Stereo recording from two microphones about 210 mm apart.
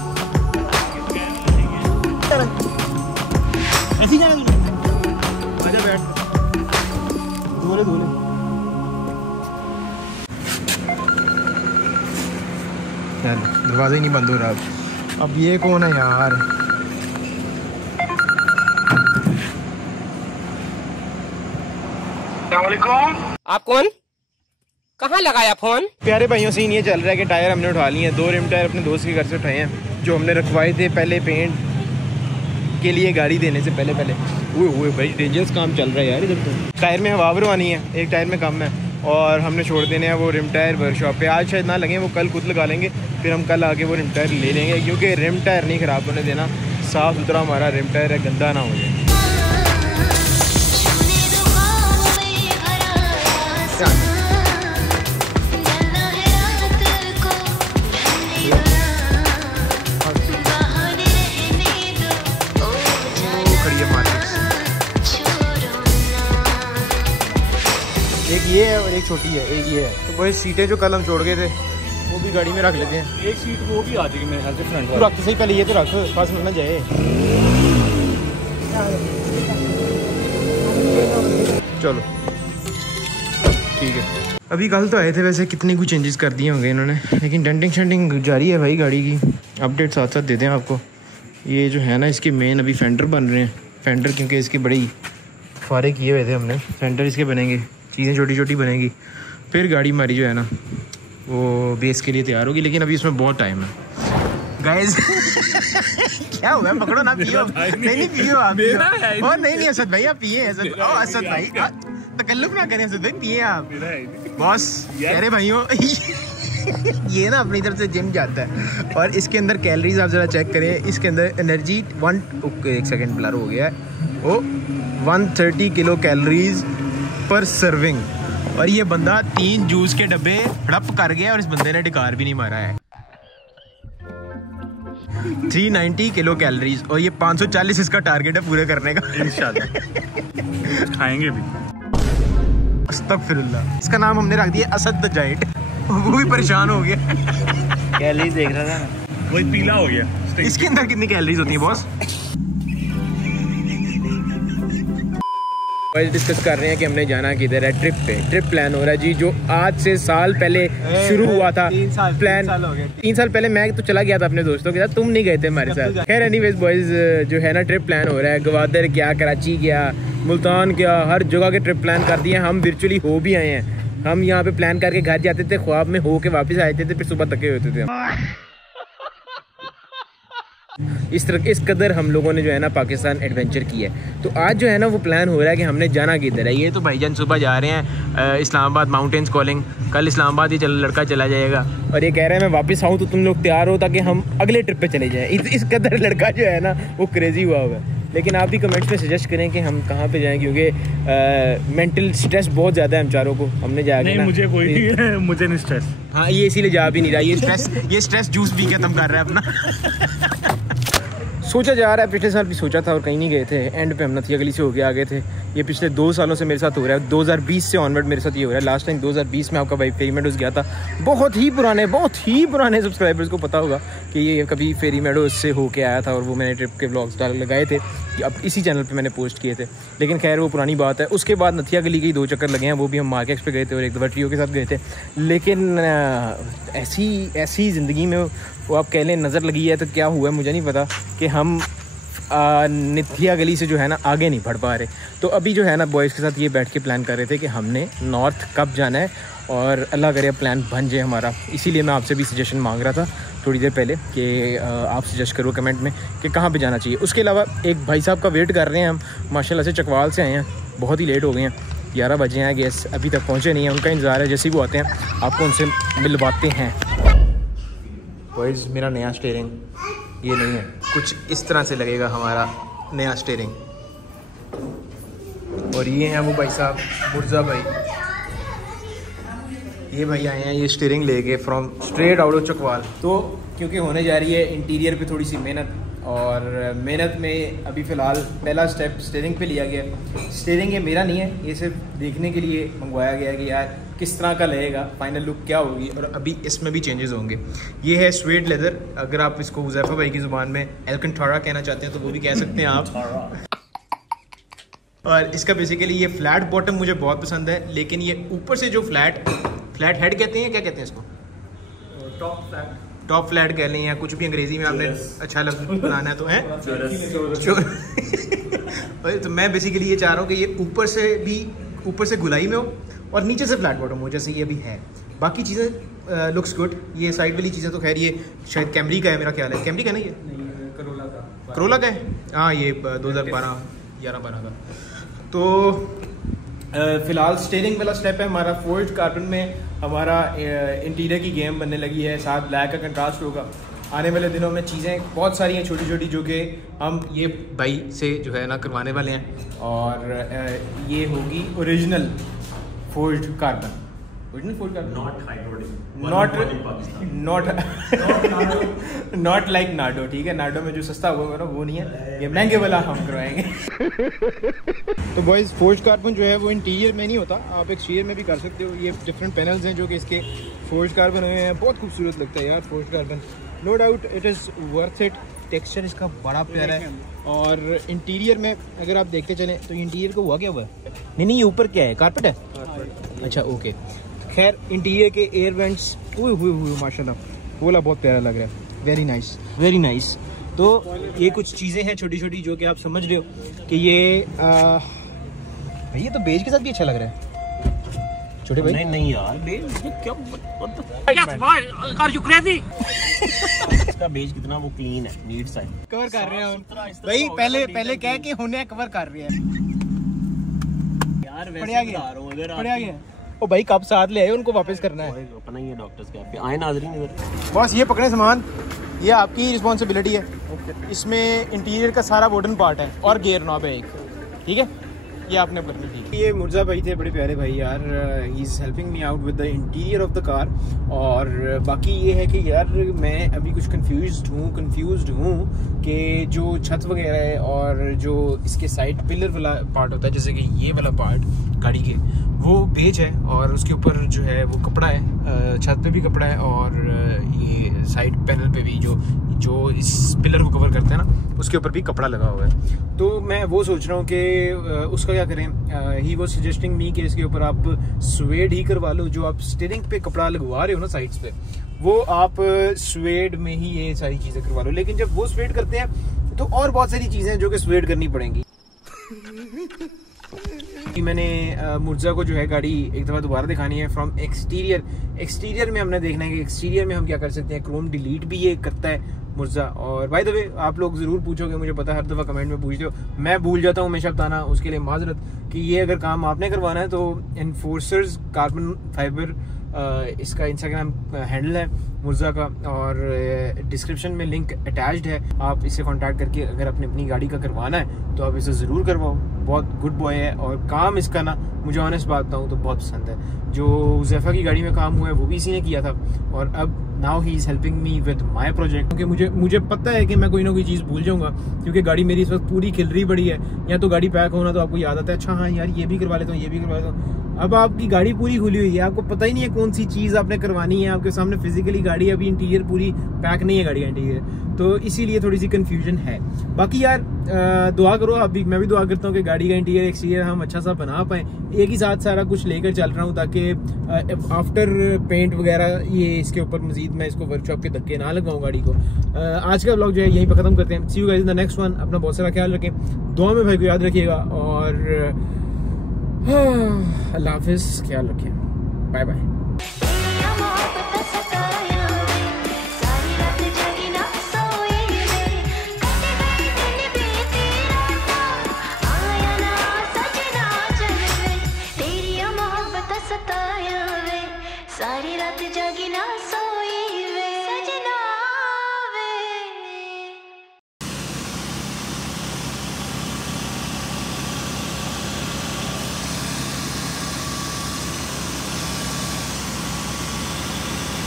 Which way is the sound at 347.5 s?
Centre (ahead or behind).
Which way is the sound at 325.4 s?
10° right (ahead or behind).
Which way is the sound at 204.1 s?
40° left (ahead or behind).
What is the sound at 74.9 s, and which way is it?
Speech, 25° right (ahead or behind).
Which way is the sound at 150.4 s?
15° right (ahead or behind).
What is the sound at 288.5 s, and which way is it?
A man's voice, 15° right (ahead or behind).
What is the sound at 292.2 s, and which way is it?
A man's voice, 55° right (ahead or behind).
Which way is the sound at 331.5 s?
20° right (ahead or behind).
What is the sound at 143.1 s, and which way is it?
Speech, 15° right (ahead or behind).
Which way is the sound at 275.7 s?
10° right (ahead or behind).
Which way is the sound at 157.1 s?
5° right (ahead or behind).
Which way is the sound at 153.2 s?
10° right (ahead or behind).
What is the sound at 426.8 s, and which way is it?
Speech, 10° right (ahead or behind).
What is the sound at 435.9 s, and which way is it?
Speech, 15° right (ahead or behind).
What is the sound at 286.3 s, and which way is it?
A man's voice, 15° right (ahead or behind).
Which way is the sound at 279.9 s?
15° right (ahead or behind).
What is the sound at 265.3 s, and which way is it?
Speech, 40° right (ahead or behind).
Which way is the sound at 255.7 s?
20° right (ahead or behind).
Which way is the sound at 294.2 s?
10° right (ahead or behind).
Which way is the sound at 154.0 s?
10° right (ahead or behind).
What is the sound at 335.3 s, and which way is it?
Speech, 15° right (ahead or behind).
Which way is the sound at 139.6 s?
10° right (ahead or behind).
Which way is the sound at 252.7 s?
20° right (ahead or behind).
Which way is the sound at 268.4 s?
10° right (ahead or behind).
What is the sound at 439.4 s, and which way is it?
Speech, 35° right (ahead or behind).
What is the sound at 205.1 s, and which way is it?
Speech, 10° right (ahead or behind).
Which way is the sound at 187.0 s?
Centre (ahead or behind).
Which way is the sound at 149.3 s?
45° right (ahead or behind).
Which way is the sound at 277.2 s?
5° right (ahead or behind).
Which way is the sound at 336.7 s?
5° right (ahead or behind).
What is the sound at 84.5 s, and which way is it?
A man's voice, 10° right (ahead or behind).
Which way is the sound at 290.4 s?
10° right (ahead or behind).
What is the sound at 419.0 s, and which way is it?
Speech, 15° left (ahead or behind).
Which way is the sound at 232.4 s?
5° right (ahead or behind).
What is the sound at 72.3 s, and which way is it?
Speech, 25° right (ahead or behind).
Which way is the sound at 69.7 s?
10° right (ahead or behind).